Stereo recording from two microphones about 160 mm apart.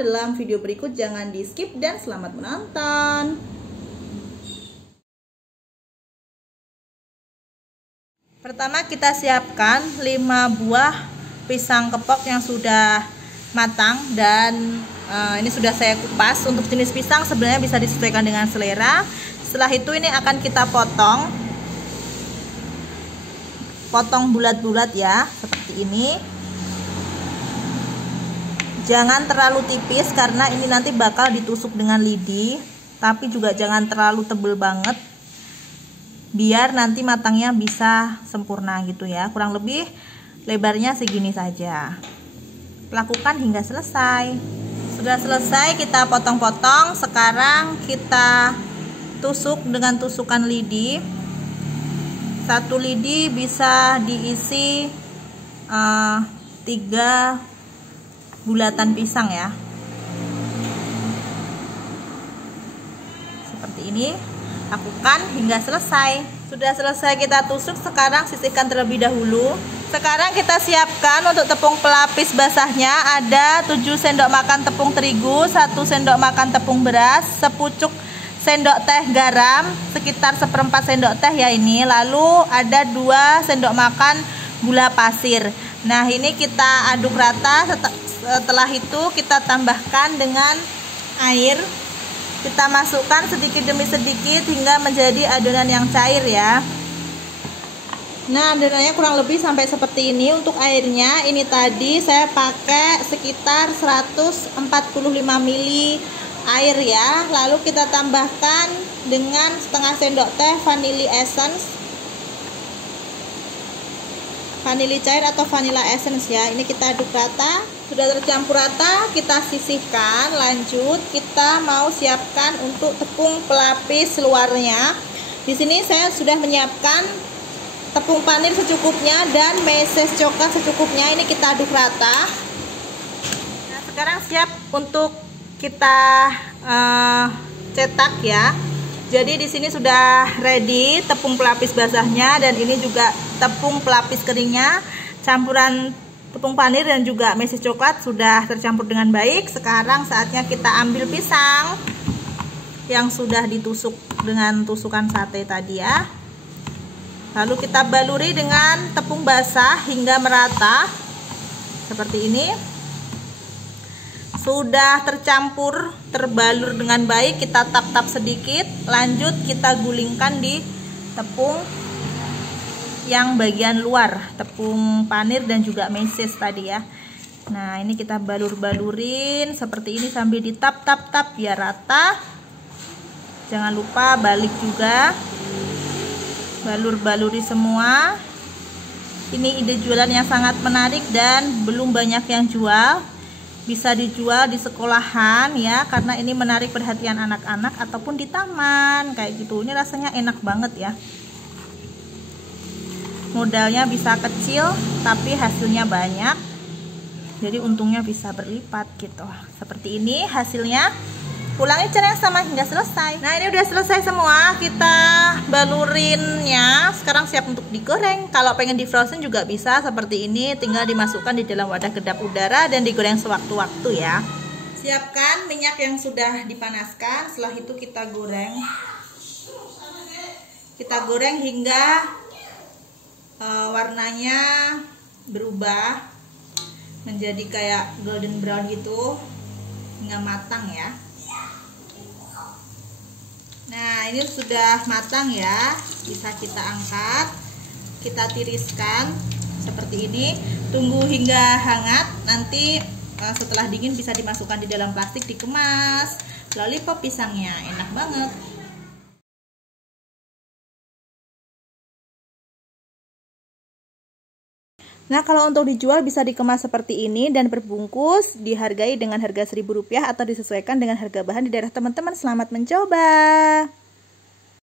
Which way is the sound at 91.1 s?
45° right (ahead or behind).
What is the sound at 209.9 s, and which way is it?
A woman's voice, 10° right (ahead or behind).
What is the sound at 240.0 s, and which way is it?
Speech, 65° right (ahead or behind).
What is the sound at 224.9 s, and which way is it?
A woman's voice, 65° right (ahead or behind).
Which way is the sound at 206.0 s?
10° right (ahead or behind).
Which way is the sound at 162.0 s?
15° right (ahead or behind).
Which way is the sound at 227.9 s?
65° right (ahead or behind).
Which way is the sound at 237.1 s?
70° right (ahead or behind).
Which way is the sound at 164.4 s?
15° right (ahead or behind).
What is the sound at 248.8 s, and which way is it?
Speech, 70° right (ahead or behind).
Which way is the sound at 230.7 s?
65° right (ahead or behind).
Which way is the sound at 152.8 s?
15° right (ahead or behind).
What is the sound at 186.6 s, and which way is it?
A woman's voice, 5° right (ahead or behind).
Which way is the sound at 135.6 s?
10° right (ahead or behind).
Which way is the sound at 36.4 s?
10° right (ahead or behind).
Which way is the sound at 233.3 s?
60° right (ahead or behind).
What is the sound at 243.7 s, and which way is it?
Speech, 65° right (ahead or behind).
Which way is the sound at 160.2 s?
10° right (ahead or behind).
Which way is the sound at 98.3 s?
25° left (ahead or behind).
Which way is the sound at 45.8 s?
5° right (ahead or behind).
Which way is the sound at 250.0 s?
65° right (ahead or behind).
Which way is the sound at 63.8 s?
10° right (ahead or behind).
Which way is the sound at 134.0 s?
5° right (ahead or behind).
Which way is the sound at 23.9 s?
25° right (ahead or behind).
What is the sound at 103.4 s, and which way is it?
A woman's voice, 30° left (ahead or behind).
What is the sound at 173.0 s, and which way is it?
A woman's voice, 10° right (ahead or behind).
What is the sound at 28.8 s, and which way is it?
A woman's voice, 20° right (ahead or behind).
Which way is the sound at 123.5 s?
35° left (ahead or behind).